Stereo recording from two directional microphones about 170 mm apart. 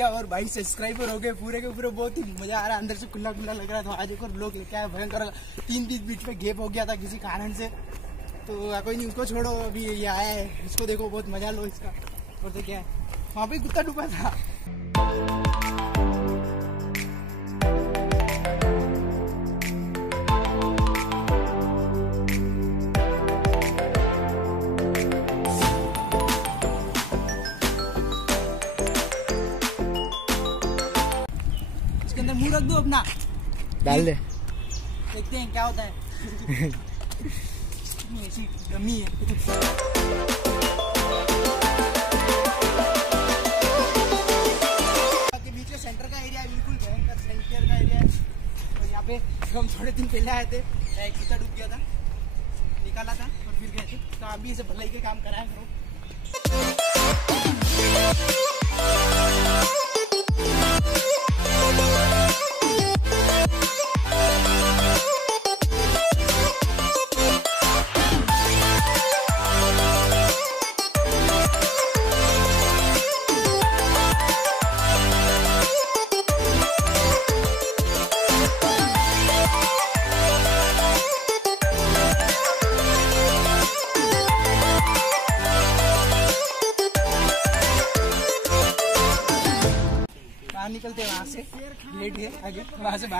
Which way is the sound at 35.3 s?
25° left (ahead or behind).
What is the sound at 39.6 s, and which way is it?
Music, centre (ahead or behind).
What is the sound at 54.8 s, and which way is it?
A woman's voice, 40° right (ahead or behind).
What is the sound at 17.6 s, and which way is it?
Music, centre (ahead or behind).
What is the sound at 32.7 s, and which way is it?
Speech, 30° left (ahead or behind).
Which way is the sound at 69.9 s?
Centre (ahead or behind).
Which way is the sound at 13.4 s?
40° left (ahead or behind).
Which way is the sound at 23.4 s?
Centre (ahead or behind).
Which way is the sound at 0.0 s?
15° left (ahead or behind).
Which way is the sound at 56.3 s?
Centre (ahead or behind).